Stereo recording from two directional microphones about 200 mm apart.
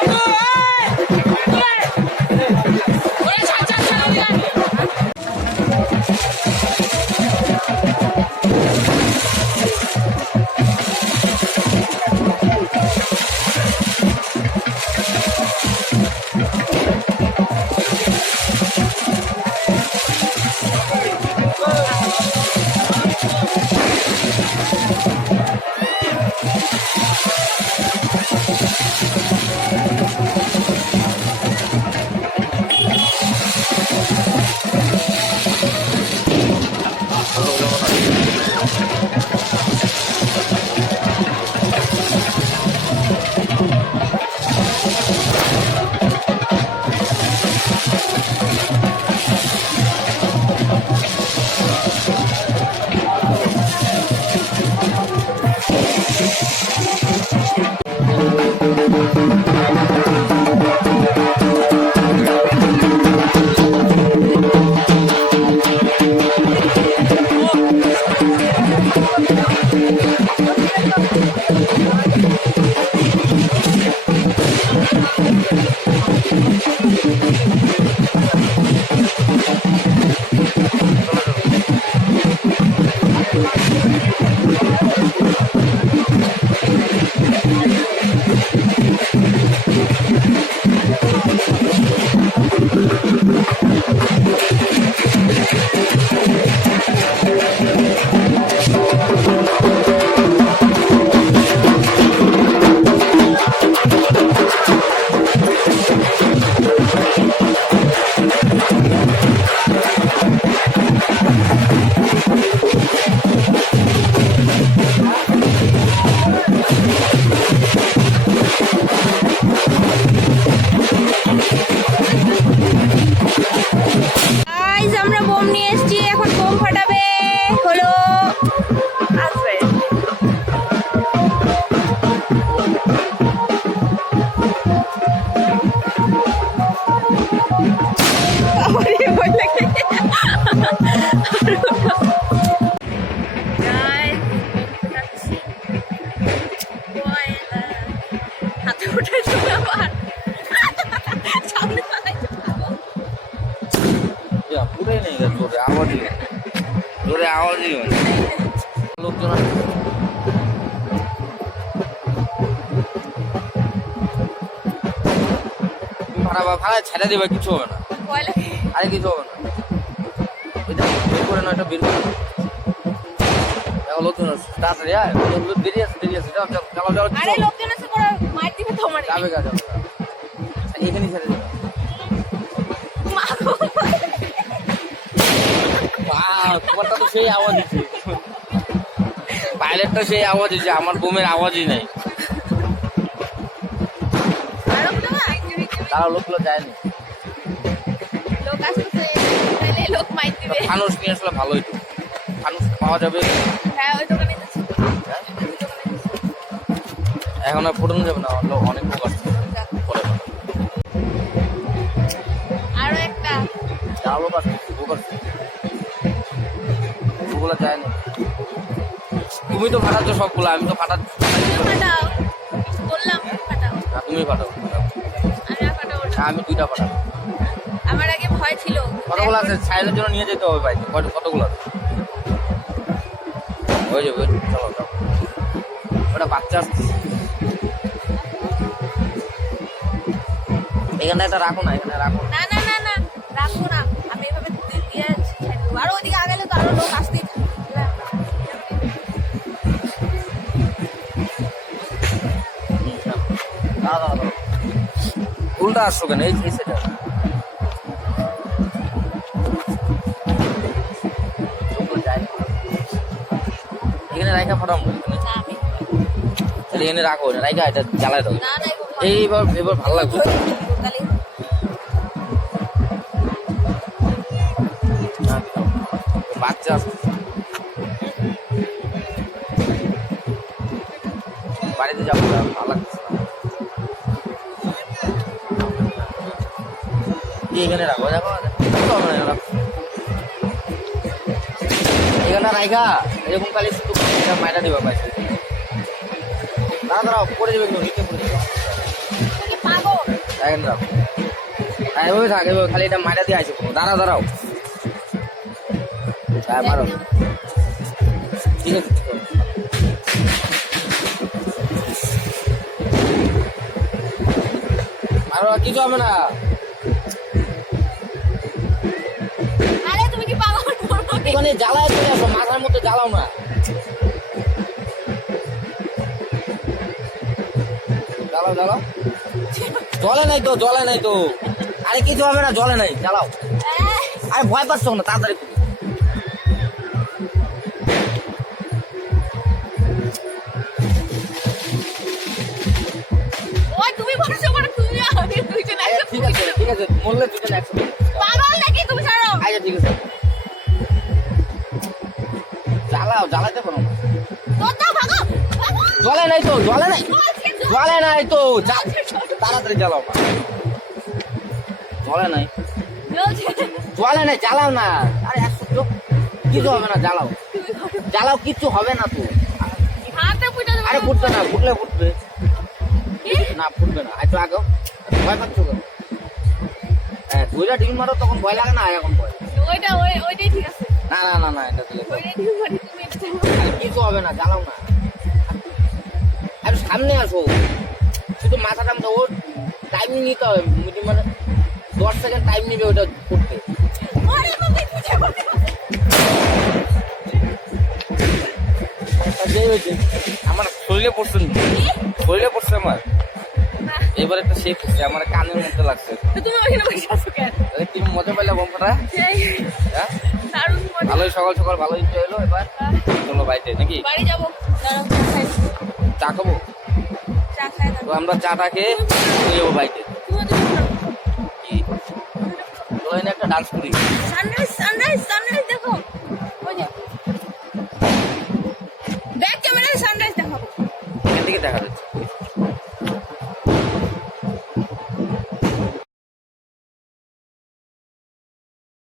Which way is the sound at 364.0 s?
10° right (ahead or behind).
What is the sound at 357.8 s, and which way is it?
Speech, 5° right (ahead or behind).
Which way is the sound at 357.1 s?
40° right (ahead or behind).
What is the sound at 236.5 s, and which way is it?
Speech, 10° right (ahead or behind).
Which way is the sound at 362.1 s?
10° right (ahead or behind).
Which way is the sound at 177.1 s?
Centre (ahead or behind).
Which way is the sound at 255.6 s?
15° left (ahead or behind).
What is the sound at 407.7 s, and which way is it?
Speech, 20° right (ahead or behind).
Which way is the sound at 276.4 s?
10° right (ahead or behind).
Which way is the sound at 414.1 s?
30° left (ahead or behind).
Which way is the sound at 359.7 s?
10° right (ahead or behind).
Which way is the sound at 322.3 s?
30° right (ahead or behind).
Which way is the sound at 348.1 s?
10° right (ahead or behind).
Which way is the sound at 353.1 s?
10° right (ahead or behind).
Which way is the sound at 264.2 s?
5° right (ahead or behind).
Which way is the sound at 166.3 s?
Centre (ahead or behind).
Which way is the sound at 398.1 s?
50° left (ahead or behind).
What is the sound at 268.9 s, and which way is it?
A man's voice, centre (ahead or behind).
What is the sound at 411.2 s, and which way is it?
Speech, 5° right (ahead or behind).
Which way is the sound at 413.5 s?
5° right (ahead or behind).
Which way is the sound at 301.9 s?
15° right (ahead or behind).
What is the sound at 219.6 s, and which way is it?
Speech, 10° right (ahead or behind).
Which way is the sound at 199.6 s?
10° right (ahead or behind).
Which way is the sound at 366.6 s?
10° right (ahead or behind).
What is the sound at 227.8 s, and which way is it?
Speech, 5° left (ahead or behind).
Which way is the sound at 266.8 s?
5° left (ahead or behind).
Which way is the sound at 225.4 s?
Centre (ahead or behind).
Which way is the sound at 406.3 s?
50° left (ahead or behind).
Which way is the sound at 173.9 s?
10° right (ahead or behind).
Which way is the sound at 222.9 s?
5° left (ahead or behind).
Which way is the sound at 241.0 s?
10° right (ahead or behind).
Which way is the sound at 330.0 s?
30° right (ahead or behind).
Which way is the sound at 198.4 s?
10° right (ahead or behind).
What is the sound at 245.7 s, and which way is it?
A woman's voice, 10° left (ahead or behind).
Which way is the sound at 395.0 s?
30° right (ahead or behind).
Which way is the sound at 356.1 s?
5° right (ahead or behind).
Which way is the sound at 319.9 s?
5° right (ahead or behind).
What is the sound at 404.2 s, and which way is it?
Speech, 5° right (ahead or behind).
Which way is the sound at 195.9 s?
5° right (ahead or behind).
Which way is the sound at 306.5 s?
20° right (ahead or behind).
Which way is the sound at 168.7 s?
10° right (ahead or behind).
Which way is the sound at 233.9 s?
Centre (ahead or behind).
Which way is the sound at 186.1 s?
25° right (ahead or behind).